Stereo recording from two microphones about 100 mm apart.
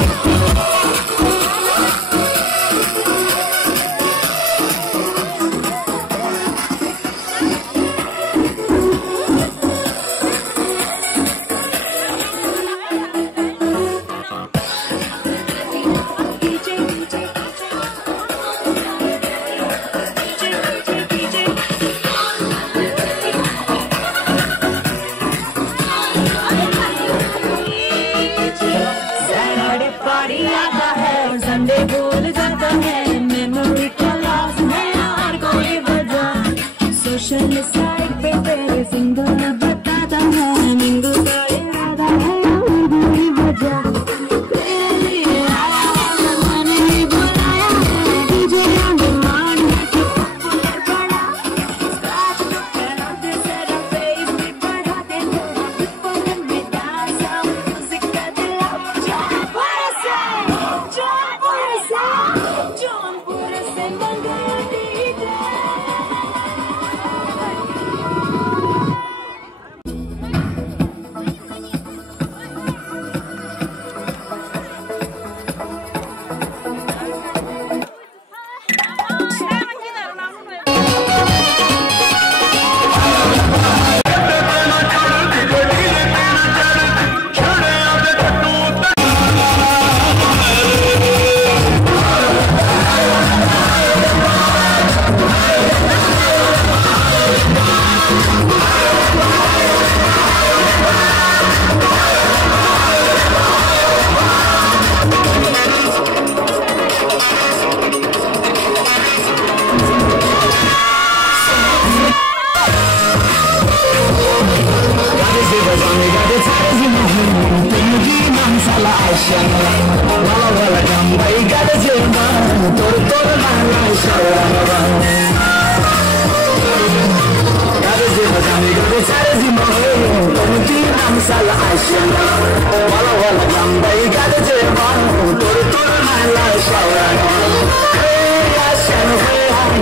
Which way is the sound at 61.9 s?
35° right (ahead or behind).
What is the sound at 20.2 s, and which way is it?
Music, 15° left (ahead or behind).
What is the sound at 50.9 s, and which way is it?
Music, 30° right (ahead or behind).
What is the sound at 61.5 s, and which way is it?
Crowd, 15° right (ahead or behind).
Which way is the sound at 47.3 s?
40° right (ahead or behind).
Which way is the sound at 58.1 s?
15° right (ahead or behind).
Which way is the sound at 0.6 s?
65° right (ahead or behind).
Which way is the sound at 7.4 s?
30° right (ahead or behind).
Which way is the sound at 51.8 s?
20° right (ahead or behind).